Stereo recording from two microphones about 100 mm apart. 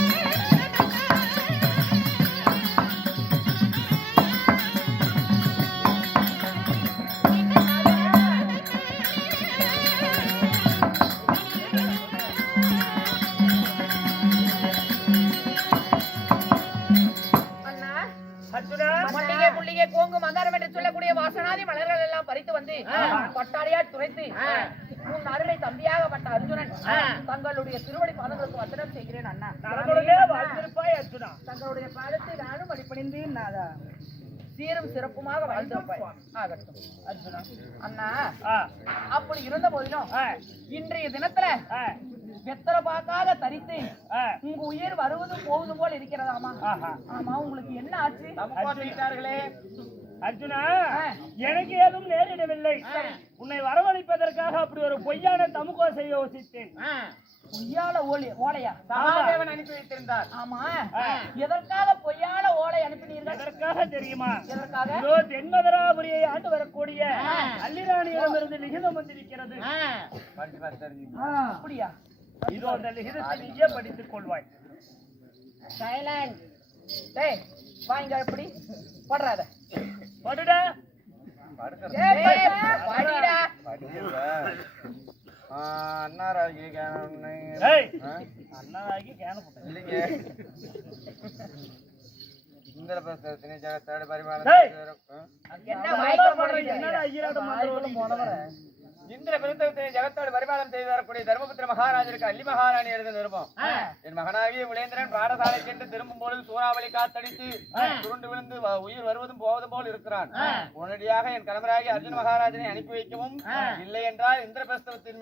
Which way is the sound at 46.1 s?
10° left (ahead or behind).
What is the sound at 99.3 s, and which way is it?
A man's voice, centre (ahead or behind).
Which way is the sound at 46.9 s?
5° left (ahead or behind).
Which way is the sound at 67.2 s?
5° left (ahead or behind).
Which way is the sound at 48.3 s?
30° left (ahead or behind).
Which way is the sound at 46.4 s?
15° left (ahead or behind).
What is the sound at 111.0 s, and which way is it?
A man's voice, 20° left (ahead or behind).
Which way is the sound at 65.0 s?
25° left (ahead or behind).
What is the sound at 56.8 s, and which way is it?
A woman's voice, centre (ahead or behind).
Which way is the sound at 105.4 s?
30° left (ahead or behind).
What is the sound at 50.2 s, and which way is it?
Speech, 15° left (ahead or behind).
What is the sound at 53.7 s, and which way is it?
Speech, 15° left (ahead or behind).